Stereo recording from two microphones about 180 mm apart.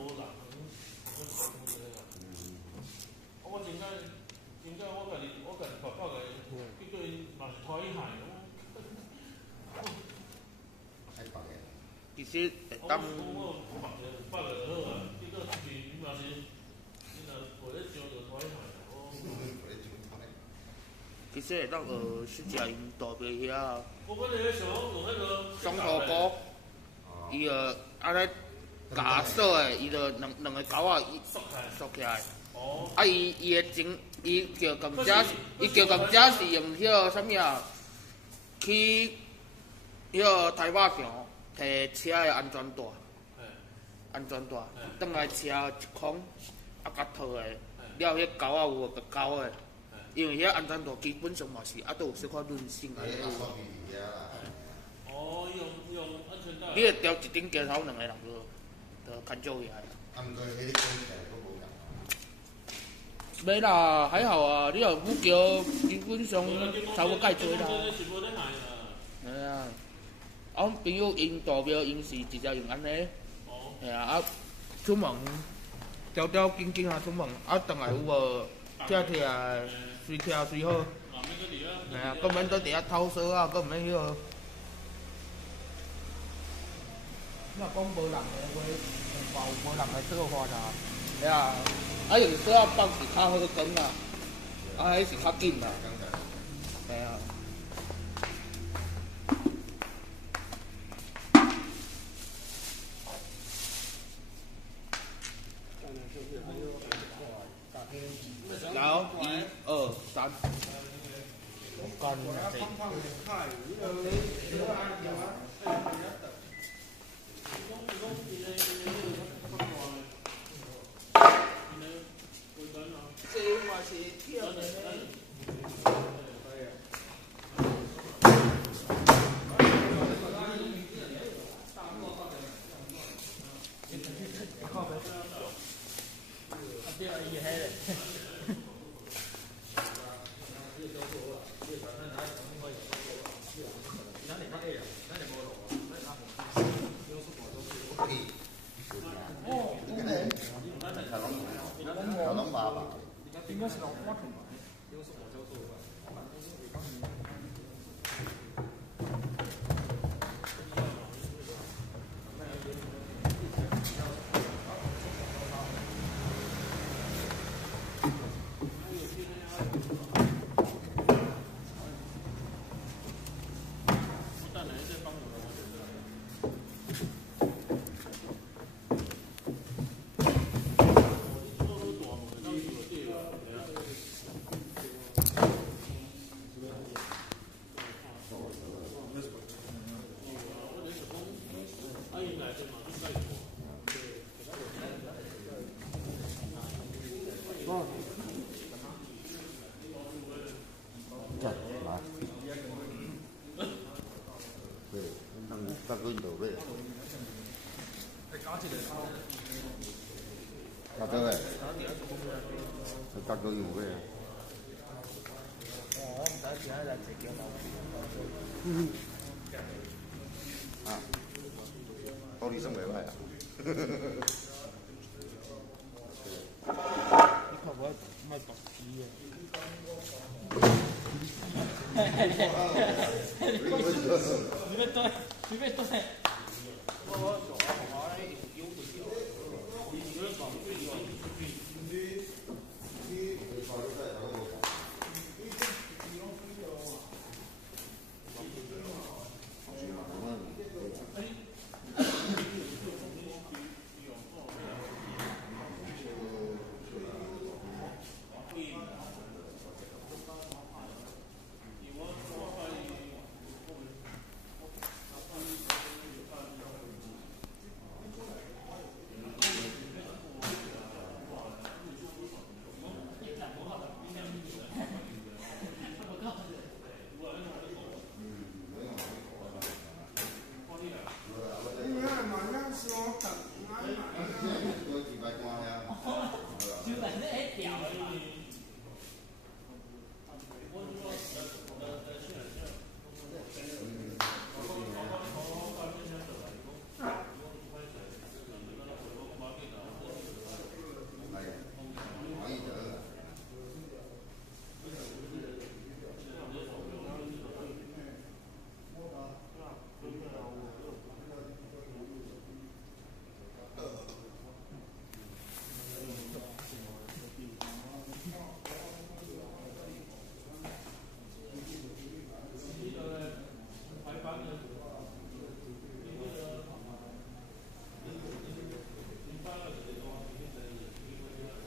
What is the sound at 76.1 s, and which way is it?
A man's voice, 5° right (ahead or behind).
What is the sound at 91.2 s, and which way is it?
A man's voice, 20° right (ahead or behind).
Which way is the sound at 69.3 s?
30° right (ahead or behind).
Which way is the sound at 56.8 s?
15° right (ahead or behind).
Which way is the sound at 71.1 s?
35° right (ahead or behind).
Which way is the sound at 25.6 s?
20° right (ahead or behind).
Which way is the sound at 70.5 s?
35° right (ahead or behind).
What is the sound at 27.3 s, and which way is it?
A man's voice, 15° right (ahead or behind).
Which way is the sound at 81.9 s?
5° left (ahead or behind).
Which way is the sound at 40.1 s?
15° right (ahead or behind).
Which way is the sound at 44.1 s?
15° right (ahead or behind).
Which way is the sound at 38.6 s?
15° right (ahead or behind).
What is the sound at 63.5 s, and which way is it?
Speech, 30° right (ahead or behind).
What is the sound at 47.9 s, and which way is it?
A man's voice, 10° right (ahead or behind).